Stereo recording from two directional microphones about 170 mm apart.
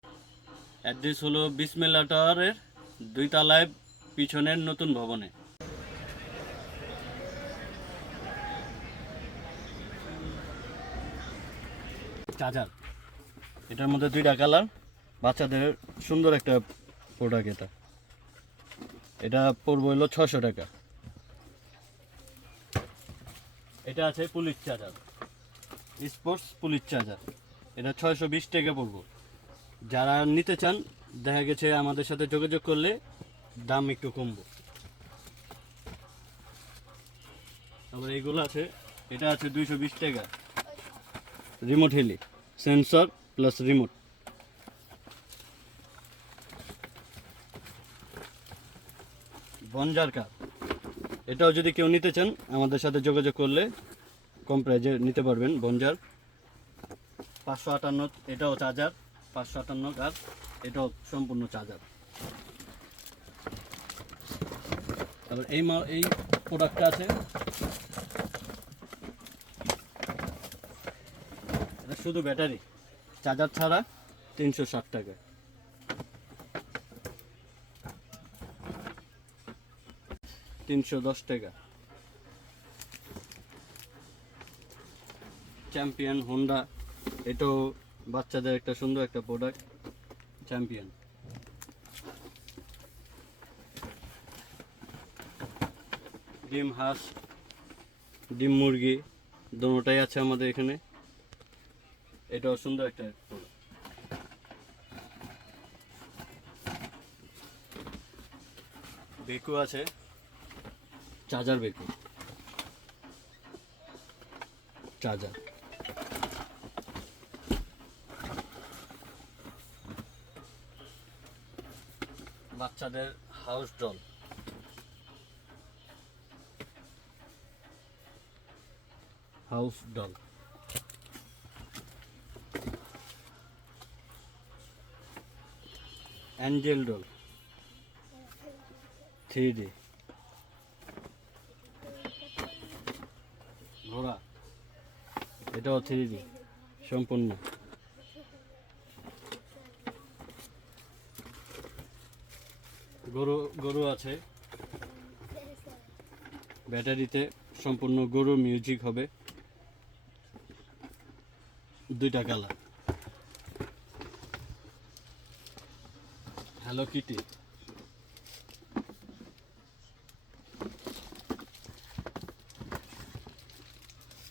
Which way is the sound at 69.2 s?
15° right (ahead or behind).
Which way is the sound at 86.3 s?
20° right (ahead or behind).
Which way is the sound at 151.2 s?
Centre (ahead or behind).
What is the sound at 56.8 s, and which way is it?
Speech, 15° right (ahead or behind).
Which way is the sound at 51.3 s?
40° right (ahead or behind).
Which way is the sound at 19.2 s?
40° right (ahead or behind).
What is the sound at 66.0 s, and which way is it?
Speech, 25° right (ahead or behind).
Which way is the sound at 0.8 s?
10° right (ahead or behind).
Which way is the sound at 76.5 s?
20° right (ahead or behind).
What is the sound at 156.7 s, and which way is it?
Speech, 25° right (ahead or behind).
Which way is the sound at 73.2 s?
20° right (ahead or behind).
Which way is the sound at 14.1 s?
40° right (ahead or behind).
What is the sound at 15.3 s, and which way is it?
Speech, 55° right (ahead or behind).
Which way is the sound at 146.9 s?
50° right (ahead or behind).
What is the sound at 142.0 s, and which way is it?
Music, 10° right (ahead or behind).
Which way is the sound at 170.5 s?
20° right (ahead or behind).